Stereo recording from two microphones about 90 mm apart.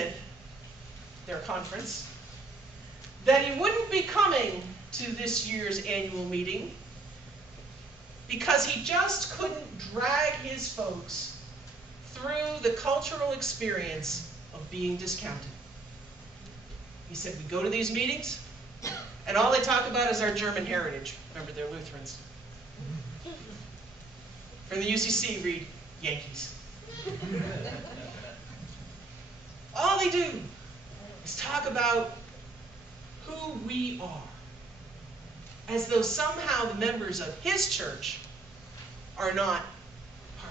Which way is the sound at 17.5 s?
5° left (ahead or behind).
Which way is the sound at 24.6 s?
5° left (ahead or behind).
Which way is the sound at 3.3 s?
5° left (ahead or behind).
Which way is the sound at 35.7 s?
5° left (ahead or behind).